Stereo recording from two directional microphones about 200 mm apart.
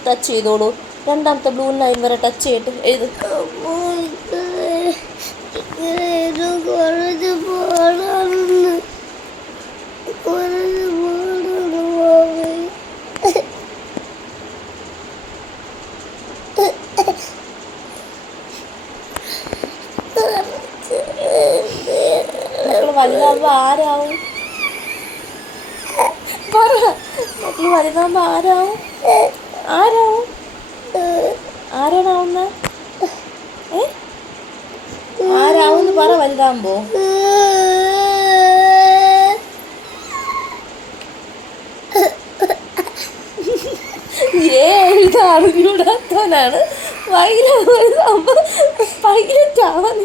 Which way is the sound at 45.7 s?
30° left (ahead or behind).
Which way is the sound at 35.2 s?
30° left (ahead or behind).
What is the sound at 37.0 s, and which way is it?
Baby cry, 20° left (ahead or behind).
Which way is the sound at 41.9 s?
20° left (ahead or behind).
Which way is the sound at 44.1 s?
25° left (ahead or behind).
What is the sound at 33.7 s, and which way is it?
Speech, 20° left (ahead or behind).